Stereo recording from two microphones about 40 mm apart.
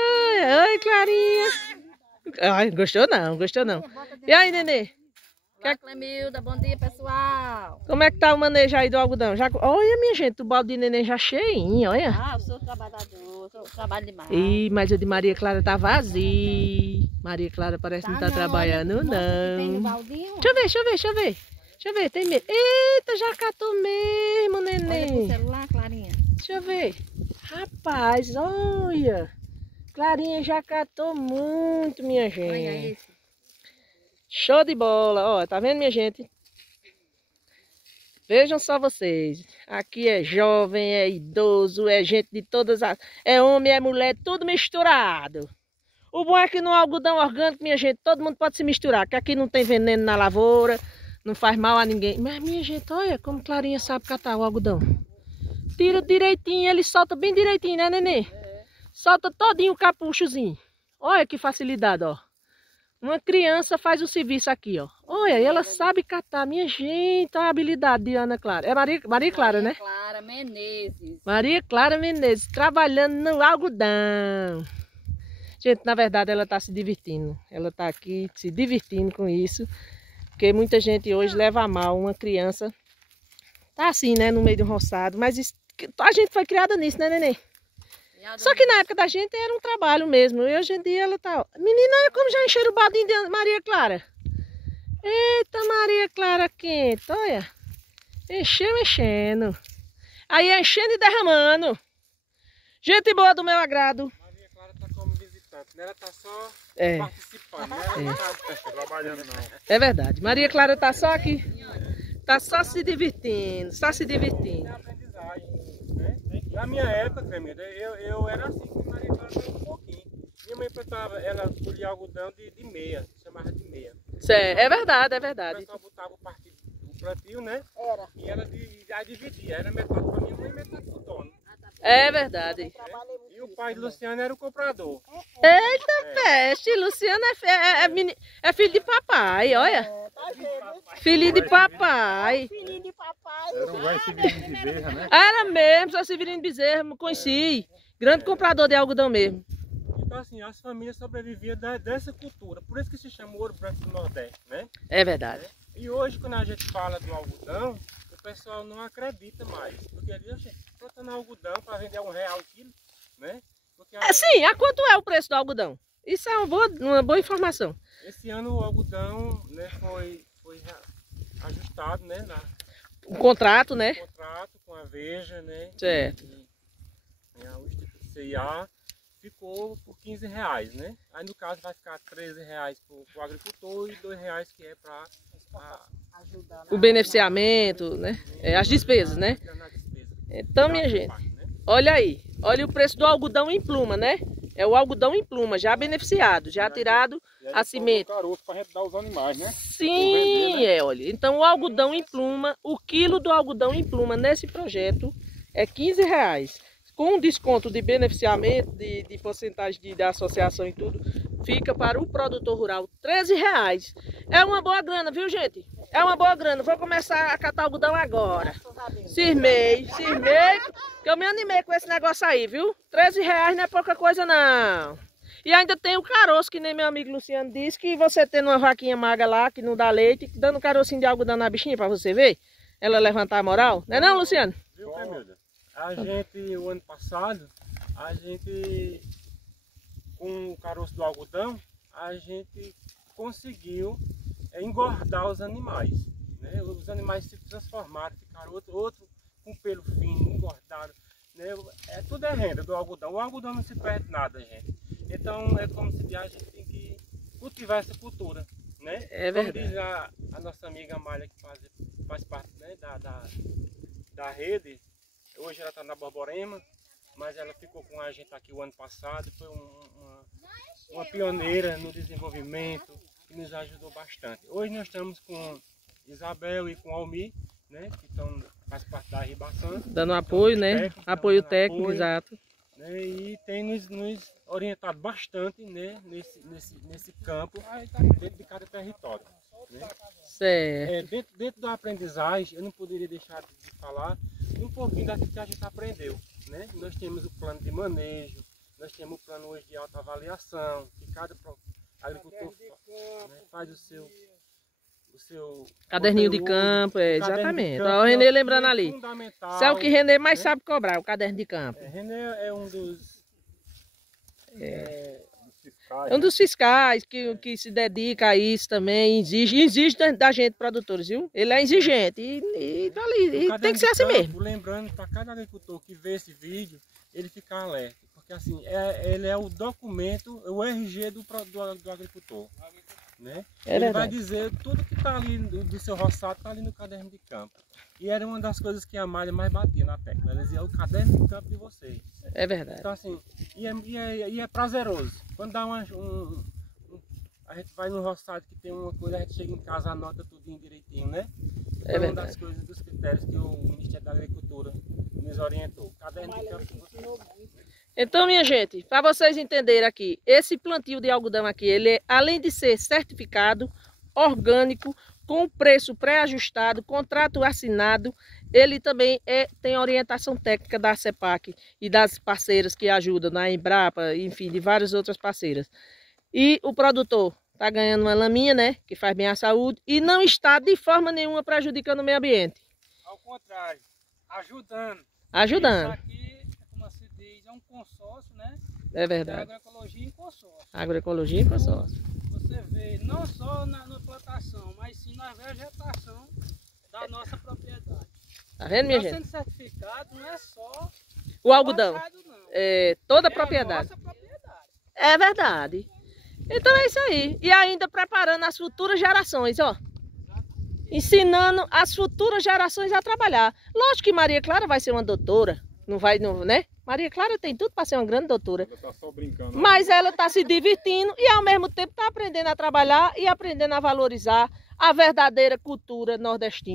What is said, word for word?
Oi, Clarinha. Ai, gostou não, gostou não. E aí, Nenê? Olá, Clemilda, bom dia, pessoal. Como é que tá o manejo aí do algodão? Já... Olha, minha gente, o balde de Nenê já cheinho, olha. Ah, eu sou trabalhador, eu trabalho demais. Ih, mas o de Maria Clara tá vazio. Maria Clara parece que tá, não tá não, trabalhando, olha, não. Tem um baldinho. Deixa eu ver, deixa eu ver, deixa eu ver. Deixa eu ver, tem mesmo. Eita, já catou mesmo, Nenê. Olha pro celular, Clarinha. Deixa eu ver. Rapaz, olha. Clarinha já catou muito, minha gente. Olha esse. Show de bola. Ó, tá vendo, minha gente? Vejam só vocês. Aqui é jovem, é idoso, é gente de todas as... É homem, é mulher, tudo misturado. O bom é que no algodão orgânico, minha gente, todo mundo pode se misturar. Que aqui não tem veneno na lavoura, não faz mal a ninguém. Mas, minha gente, olha como Clarinha sabe catar o algodão. Tira direitinho, ele solta bem direitinho, né, Nenê? Solta todinho o capuchozinho. Olha que facilidade, ó. Uma criança faz o serviço aqui, ó. Olha, ela sabe catar. Minha gente, a habilidade de Ana Clara. É Maria, Maria Clara, Maria né? Maria Clara Menezes. Maria Clara Menezes, trabalhando no algodão. Gente, na verdade, ela tá se divertindo. Ela tá aqui se divertindo com isso. Porque muita gente hoje leva a mal uma criança. Tá assim, né? No meio de um roçado. Mas isso, a gente foi criada nisso, né, Nenê? Só que na época da gente era um trabalho mesmo. E hoje em dia ela tá... Menina, olha como já encheram o baldinho de Maria Clara. Eita, Maria Clara quente, olha. Encheu, enchendo. Aí enchendo e derramando. Gente boa do meu agrado. Maria Clara tá como visitante, né? Ela tá só é. participando, né? Ela não tá trabalhando, não. É verdade. Maria Clara tá só aqui. Tá só se divertindo, só se divertindo. Na minha época, Clemilda, eu, eu era assim com Maria Clara um pouquinho. Minha mãe plantava, ela colhia algodão de, de meia, chamava de meia. Certo, é verdade, é verdade. O pessoal botava o partido, o plantio, né? Era. E ela já dividia, era metade para minha mãe e metade para o dono. É verdade. É. E o pai de Luciano era o comprador. Eita, é. Peste, Luciano é, é, é, é filho de papai, olha. É, tá vendo? Filho de papai. Filho de papai. Era o Vai Severino Bezerra, né? Era mesmo, só Severino Bezerra, conheci. É. Grande é. comprador de algodão mesmo. Então assim, as famílias sobreviviam da, dessa cultura. Por isso que se chama ouro branco do Nordeste, né? É verdade. É. E hoje, quando a gente fala do algodão, o pessoal não acredita mais. Porque ali, gente, plantando algodão para vender um real o quilo, né? Porque a... é, sim, a quanto é o preço do algodão? Isso é uma boa, uma boa informação. Esse ano o algodão, né, foi, foi ajustado, né? Na, o contrato, né? O contrato com a Veja, né? Certo. E, e a, o Instituto C I A ficou por quinze reais, né? Aí no caso vai ficar treze reais para o agricultor e dois reais que é para ajudar o beneficiamento, né? É, as despesas, né? Então, minha gente, olha aí, olha o preço do algodão em pluma, né? É o algodão em pluma, já beneficiado, já tirado a semente. Caroço para dar os animais, né? Sim, vender, né? É, olha. Então o algodão em pluma, o quilo do algodão em pluma nesse projeto é quinze reais. Com desconto de beneficiamento, de, de porcentagem de, de associação e tudo, fica para o produtor rural treze reais. É uma boa grana, viu, gente? É uma boa grana. Vou começar a catar algodão agora. Cismei, cismei, que eu me animei com esse negócio aí, viu? treze reais não é pouca coisa, não. E ainda tem o caroço, que nem meu amigo Luciano disse, que você tendo uma vaquinha magra lá, que não dá leite, dando um carocinho de algodão na bichinha pra você ver, ela levantar a moral. Não é não, Luciano? Viu, Camila? A gente, o ano passado, a gente, com o caroço do algodão, a gente conseguiu engordar os animais. Né? Os animais se transformaram, ficaram outro, outro com pelo fino, engordaram. Né? É, tudo é renda do algodão. O algodão não se perde nada, gente. Então é como se a gente tem que cultivar essa cultura, né? É verdade. Como diz a, a nossa amiga Amália, que faz, faz parte, né, da, da, da rede, hoje ela está na Borborema, mas ela ficou com a gente aqui o ano passado, foi um, uma, uma pioneira no desenvolvimento, que nos ajudou bastante. Hoje nós estamos com Isabel e com Almir, né, que estão, faz parte da Ribação. Dando apoio, né? Técnicos, apoio técnico, apoio, exato. Né, e tem nos, nos orientado bastante, né, nesse, nesse, nesse campo, dentro de cada território. Né? Certo. É, dentro, dentro da aprendizagem, eu não poderia deixar de falar um pouquinho daquilo que a gente aprendeu. Né? Nós temos o plano de manejo, nós temos o plano hoje de autoavaliação, que cada agricultor né, faz o seu... O seu caderninho conteúdo, de campo, é, exatamente. Campo, o Renê lembrando ali. Isso é o que Renê mais né? sabe cobrar, o caderno de campo. É, Renê é um dos, é, é, dos fiscais, é um dos fiscais que, é. que se dedica a isso também, exige, exige da gente, produtores, viu? Ele é exigente e, e, tá ali, e tem que ser assim campo, mesmo. Lembrando para cada agricultor que vê esse vídeo, ele ficar alerta. Porque assim, é, ele é o documento, o R G do, do, do agricultor. Né? É ele vai dizer tudo que está ali do, do seu roçado está ali no caderno de campo. E era uma das coisas que a Amália mais batia na tecla. Ela dizia, é o caderno de campo de vocês. É verdade. Então assim, e é, e é, e é prazeroso. Quando dá uma, um, um, a gente vai no roçado que tem uma coisa, a gente chega em casa, anota tudo direitinho, né? Então, é uma das coisas, dos critérios que o Ministério da Agricultura nos orientou. Caderno de campo de vocês. Então, minha gente, para vocês entenderem aqui, esse plantio de algodão aqui, ele é, além de ser certificado, orgânico, com preço pré-ajustado, contrato assinado, ele também é, tem orientação técnica da CEPAC e das parceiras que ajudam, na Embrapa, enfim, de várias outras parceiras. E o produtor está ganhando uma laminha, né, que faz bem à saúde e não está de forma nenhuma prejudicando o meio ambiente. Ao contrário, ajudando. Ajudando. Isso aqui, é um consórcio, né? É verdade. É agroecologia em consórcio. Agroecologia em consórcio. Você vê, não só na, na plantação, mas sim na vegetação da nossa propriedade. Tá vendo, minha gente? Sendo certificado não é só o algodão, passado, não. É toda a é propriedade. A nossa propriedade. É verdade. Então é isso aí. E ainda preparando as futuras gerações, ó. Ensinando as futuras gerações a trabalhar. Lógico que Maria Clara vai ser uma doutora. Não vai, não, né? Maria Clara tem tudo para ser uma grande doutora. Ela tá só brincando. Mas ela está se divertindo e ao mesmo tempo está aprendendo a trabalhar e aprendendo a valorizar a verdadeira cultura nordestina.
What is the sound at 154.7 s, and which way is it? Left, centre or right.
Speech, centre.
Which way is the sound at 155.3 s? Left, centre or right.
Left.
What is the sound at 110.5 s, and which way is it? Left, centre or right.
Speech, right.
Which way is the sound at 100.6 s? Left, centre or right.
Centre.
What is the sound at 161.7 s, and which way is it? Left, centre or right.
Speech, left.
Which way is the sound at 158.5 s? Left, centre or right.
Left.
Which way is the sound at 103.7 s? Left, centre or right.
Left.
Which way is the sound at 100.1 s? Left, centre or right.
Centre.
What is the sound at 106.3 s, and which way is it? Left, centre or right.
Speech, centre.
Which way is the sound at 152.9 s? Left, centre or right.
Left.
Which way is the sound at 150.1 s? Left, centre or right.
Left.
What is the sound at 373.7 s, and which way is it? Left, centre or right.
Speech, centre.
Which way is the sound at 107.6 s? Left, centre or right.
Left.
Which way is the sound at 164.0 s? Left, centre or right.
Centre.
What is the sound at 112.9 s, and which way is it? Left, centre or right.
Speech, left.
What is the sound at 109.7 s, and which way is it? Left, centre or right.
Speech, centre.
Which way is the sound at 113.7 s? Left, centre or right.
Centre.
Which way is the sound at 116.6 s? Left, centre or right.
Left.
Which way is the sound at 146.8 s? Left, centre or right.
Centre.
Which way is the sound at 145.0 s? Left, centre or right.
Centre.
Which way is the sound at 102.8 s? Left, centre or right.
Centre.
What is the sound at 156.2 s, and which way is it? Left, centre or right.
Speech, left.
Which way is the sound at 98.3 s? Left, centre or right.
Centre.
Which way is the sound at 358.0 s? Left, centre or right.
Centre.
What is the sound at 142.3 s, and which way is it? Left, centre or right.
Speech, centre.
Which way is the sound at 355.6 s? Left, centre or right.
Left.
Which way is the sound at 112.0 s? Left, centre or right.
Centre.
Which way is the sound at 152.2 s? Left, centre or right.
Left.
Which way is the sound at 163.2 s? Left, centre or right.
Left.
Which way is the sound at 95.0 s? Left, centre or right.
Centre.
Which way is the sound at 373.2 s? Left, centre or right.
Left.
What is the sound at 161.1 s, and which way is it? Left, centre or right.
Speech, left.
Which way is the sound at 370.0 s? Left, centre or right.
Centre.